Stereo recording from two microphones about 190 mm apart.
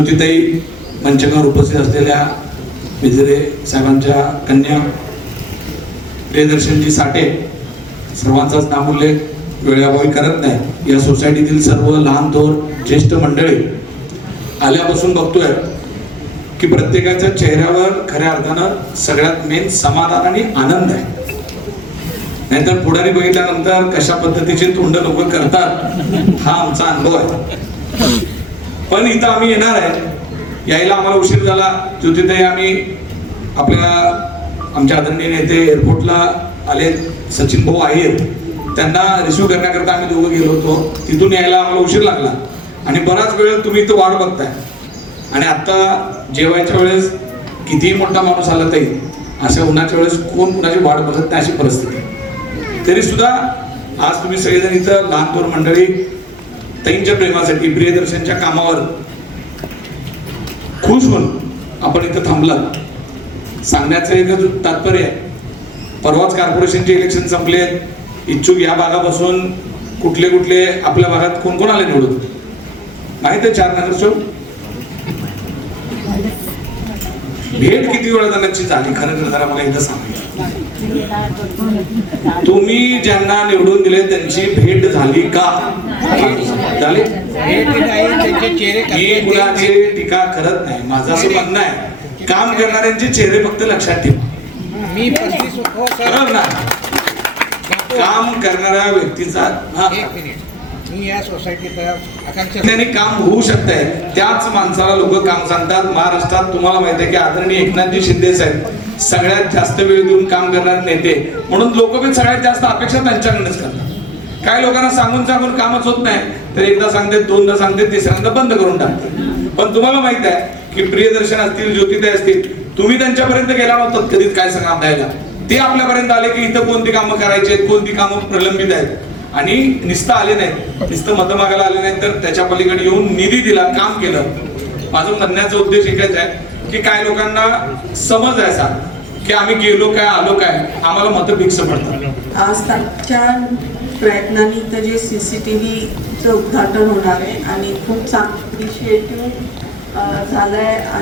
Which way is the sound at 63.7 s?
70° left (ahead or behind).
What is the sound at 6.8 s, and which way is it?
A man's voice, 75° left (ahead or behind).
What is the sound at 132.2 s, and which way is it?
A man's voice, 75° left (ahead or behind).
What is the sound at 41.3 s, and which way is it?
A man's voice, 75° left (ahead or behind).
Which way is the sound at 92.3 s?
75° left (ahead or behind).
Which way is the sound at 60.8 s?
70° left (ahead or behind).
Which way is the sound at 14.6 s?
75° left (ahead or behind).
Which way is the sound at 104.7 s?
75° left (ahead or behind).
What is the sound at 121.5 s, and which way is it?
A man's voice, 75° left (ahead or behind).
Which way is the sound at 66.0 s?
70° left (ahead or behind).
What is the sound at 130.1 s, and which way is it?
A man's voice, 70° left (ahead or behind).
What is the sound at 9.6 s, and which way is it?
A man's voice, 75° left (ahead or behind).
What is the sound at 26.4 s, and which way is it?
A man's voice, 75° left (ahead or behind).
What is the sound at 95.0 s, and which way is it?
A man's voice, 70° left (ahead or behind).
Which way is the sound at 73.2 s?
70° left (ahead or behind).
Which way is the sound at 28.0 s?
10° left (ahead or behind).